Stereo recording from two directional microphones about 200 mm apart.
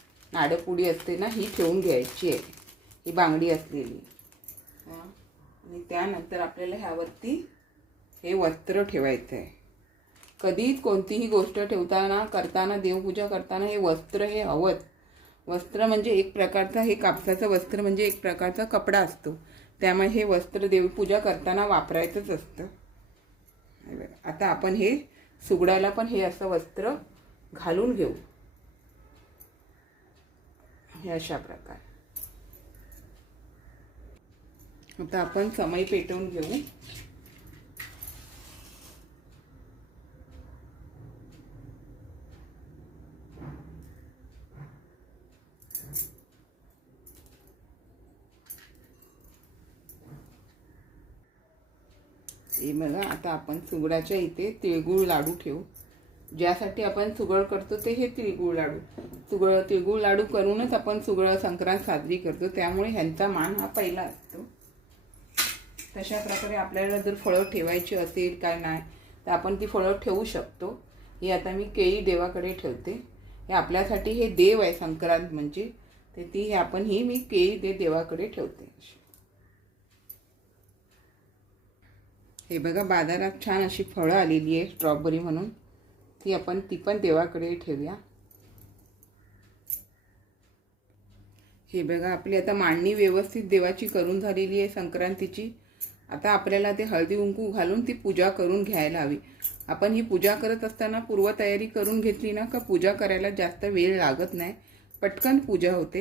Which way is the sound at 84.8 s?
25° right (ahead or behind).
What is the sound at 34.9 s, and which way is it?
Speech, 50° right (ahead or behind).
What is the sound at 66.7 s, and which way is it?
Speech, 45° right (ahead or behind).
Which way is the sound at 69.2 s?
30° right (ahead or behind).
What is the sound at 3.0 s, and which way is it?
A woman's voice, 25° right (ahead or behind).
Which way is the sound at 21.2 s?
30° right (ahead or behind).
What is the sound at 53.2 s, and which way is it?
Speech, 35° right (ahead or behind).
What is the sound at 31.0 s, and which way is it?
Speech, 10° right (ahead or behind).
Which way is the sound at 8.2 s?
40° right (ahead or behind).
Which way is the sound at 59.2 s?
30° right (ahead or behind).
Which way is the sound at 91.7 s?
55° right (ahead or behind).